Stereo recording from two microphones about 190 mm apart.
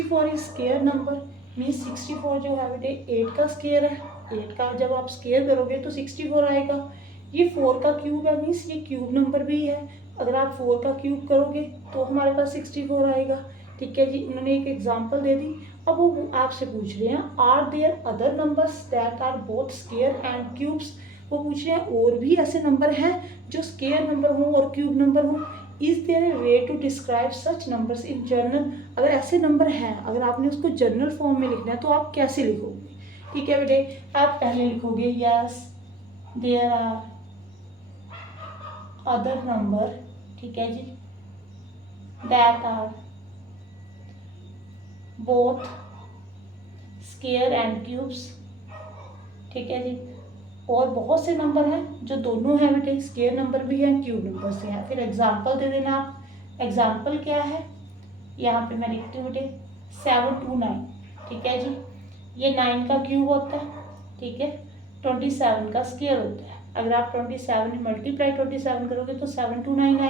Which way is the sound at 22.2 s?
45° right (ahead or behind).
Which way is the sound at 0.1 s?
55° right (ahead or behind).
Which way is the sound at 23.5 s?
50° right (ahead or behind).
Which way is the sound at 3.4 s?
50° right (ahead or behind).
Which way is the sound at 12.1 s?
50° right (ahead or behind).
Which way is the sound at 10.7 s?
40° right (ahead or behind).